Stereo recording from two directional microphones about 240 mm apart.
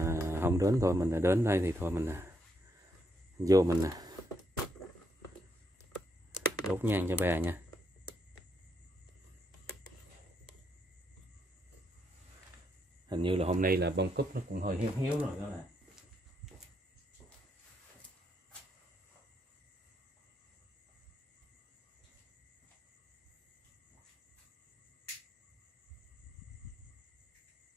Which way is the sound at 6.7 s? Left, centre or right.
Centre.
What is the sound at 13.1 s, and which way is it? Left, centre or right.
Speech, right.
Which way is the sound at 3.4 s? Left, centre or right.
Centre.